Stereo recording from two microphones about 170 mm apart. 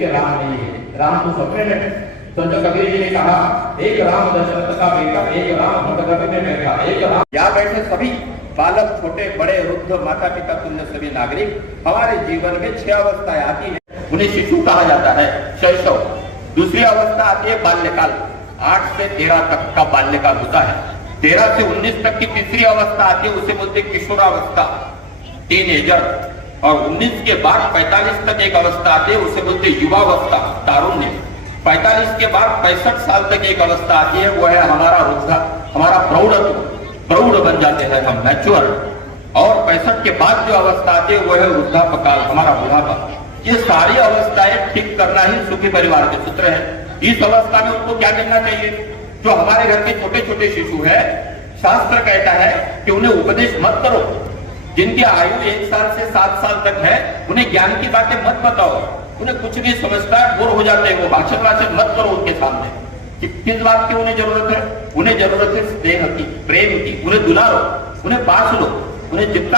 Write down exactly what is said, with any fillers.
राम नहीं है, राम तो सब में है। संत कबीर जी ने कहा एक राम दशरथ का बेटा, एक राम भटगति में बैठा, एक राम। यहाँ बैठे सभी बालक, छोटे बड़े, वृद्ध, माता पिता, तुल्य सभी नागरिक, हमारे जीवन में छह अवस्थाएं आती है, उन्हें शिशु कहा जाता है, शैशव। दूसरी अवस्था आती है बाल्यकाल, आठ से तेरह तक का बाल्यकाल होता है। तेरह से उन्नीस तक की तीसरी अवस्था आती है, उसे बोलते किशोरावस्था, टीनेजर। और उन्नीस के बाद पैंतालीस तक एक अवस्था आती है, उसे बोलते युवावस्था, तारुण्य। पैंतालीस के बाद पैंसठ साल तक एक अवस्था आती है, वो है हमारा वृद्धा, हमारा प्रौढ़त्व, प्रौढ़ बन जाते हैं हम, मैच्योर। और पैंसठ के बाद जो अवस्था आती है वो है वृद्धापकाल, हमारा बुढ़ापा। ये सारी अवस्थाएं ठीक करना ही सुखी परिवार के सूत्र है। इस अवस्था में उनको क्या करना चाहिए? जो हमारे घर के छोटे छोटे शिशु है, शास्त्र कहता है कि उन्हें उपदेश मत करो। जिनकी आयु एक साल से सात साल तक है, उन्हें ज्ञान की बातें मत बताओ, उन्हें कुछ नहीं समझता, बोर हो जाते हैं, वो भाषण वाचन मत करो उनके सामने। किस बात की उन्हें जरूरत है? उन्हें जरूरत है स्नेह की, प्रेम की। उन्हें दुलारो, उन्हें पास लो, उन्हें जितना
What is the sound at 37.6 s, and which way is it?
A man's voice, 30° left (ahead or behind).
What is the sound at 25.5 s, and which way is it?
A man's voice, 30° left (ahead or behind).